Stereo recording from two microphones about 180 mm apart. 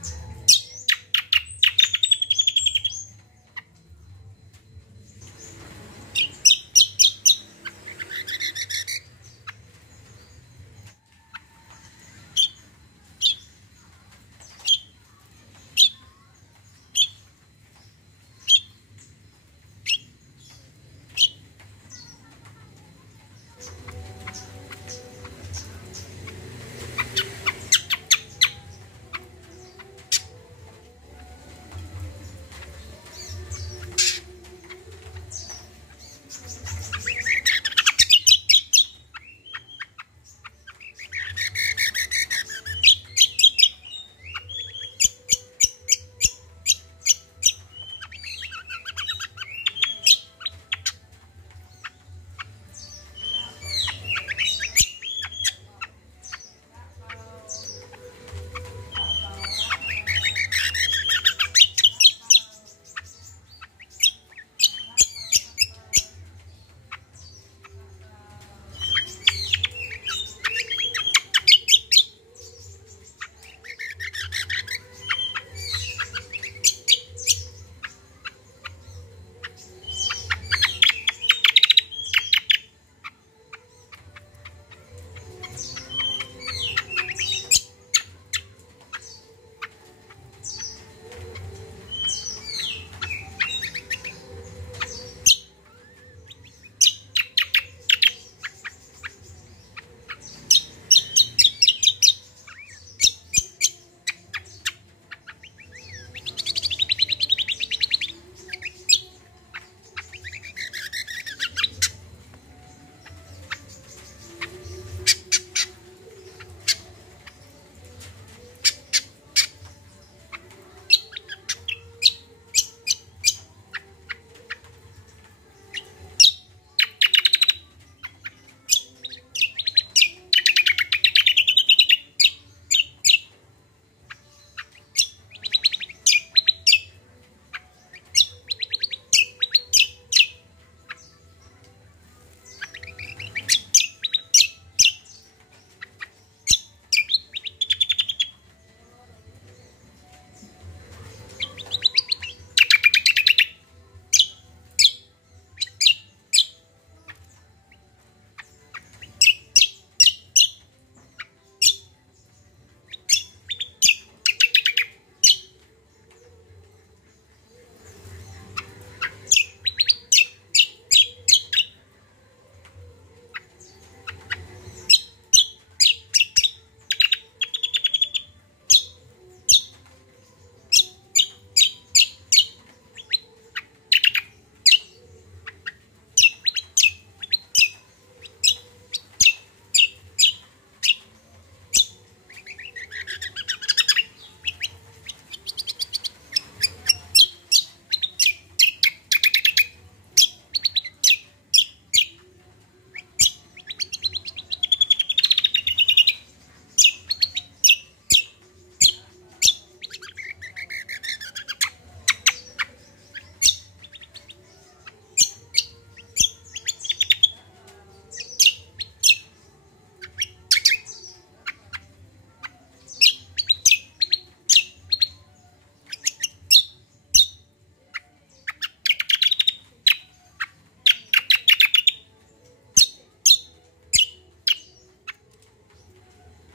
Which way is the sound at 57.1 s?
5° left (ahead or behind).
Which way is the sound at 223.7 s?
20° left (ahead or behind).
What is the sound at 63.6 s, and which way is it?
Chirp, 10° left (ahead or behind).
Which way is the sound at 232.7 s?
15° right (ahead or behind).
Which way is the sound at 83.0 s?
5° right (ahead or behind).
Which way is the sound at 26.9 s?
25° left (ahead or behind).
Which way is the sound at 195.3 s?
25° right (ahead or behind).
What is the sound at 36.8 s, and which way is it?
Bird, 15° left (ahead or behind).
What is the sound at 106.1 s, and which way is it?
Chirp, 5° left (ahead or behind).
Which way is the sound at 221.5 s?
20° right (ahead or behind).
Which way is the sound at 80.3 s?
5° right (ahead or behind).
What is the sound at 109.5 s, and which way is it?
Bird, centre (ahead or behind).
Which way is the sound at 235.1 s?
35° right (ahead or behind).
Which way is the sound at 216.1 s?
20° left (ahead or behind).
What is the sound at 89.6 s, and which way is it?
Fowl, centre (ahead or behind).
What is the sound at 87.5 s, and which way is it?
Mouse, 35° left (ahead or behind).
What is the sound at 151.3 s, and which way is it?
Chirp, centre (ahead or behind).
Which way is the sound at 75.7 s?
20° left (ahead or behind).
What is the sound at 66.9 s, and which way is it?
Music, 10° left (ahead or behind).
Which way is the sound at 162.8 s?
5° left (ahead or behind).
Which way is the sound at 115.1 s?
5° right (ahead or behind).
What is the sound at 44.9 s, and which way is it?
Mouse, 10° left (ahead or behind).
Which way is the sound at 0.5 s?
15° right (ahead or behind).